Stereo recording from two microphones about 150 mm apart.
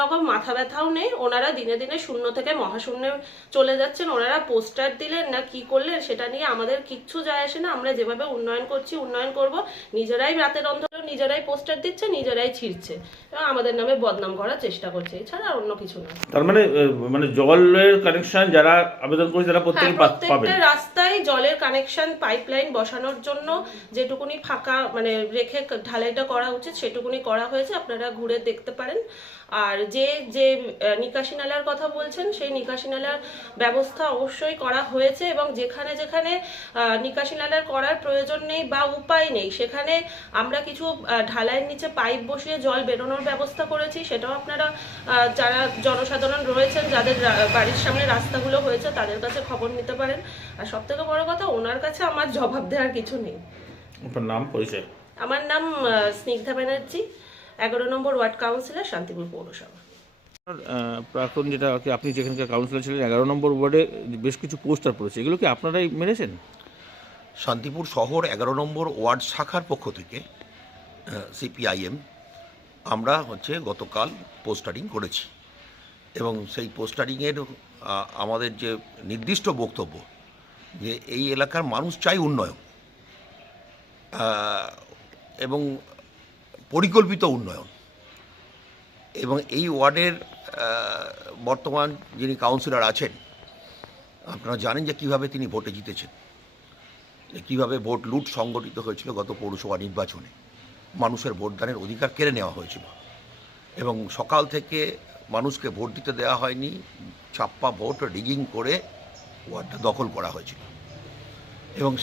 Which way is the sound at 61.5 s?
65° right (ahead or behind).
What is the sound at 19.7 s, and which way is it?
Speech, 15° right (ahead or behind).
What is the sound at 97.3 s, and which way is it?
Speech, 15° right (ahead or behind).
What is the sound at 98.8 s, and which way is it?
A man's voice, 20° right (ahead or behind).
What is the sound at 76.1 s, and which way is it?
A man's voice, 15° right (ahead or behind).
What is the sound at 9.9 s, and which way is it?
Speech, 10° right (ahead or behind).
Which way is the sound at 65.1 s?
90° right.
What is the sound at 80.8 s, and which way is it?
A man's voice, 15° right (ahead or behind).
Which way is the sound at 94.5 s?
20° right (ahead or behind).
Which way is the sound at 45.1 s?
10° right (ahead or behind).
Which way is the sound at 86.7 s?
20° right (ahead or behind).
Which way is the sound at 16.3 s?
10° left (ahead or behind).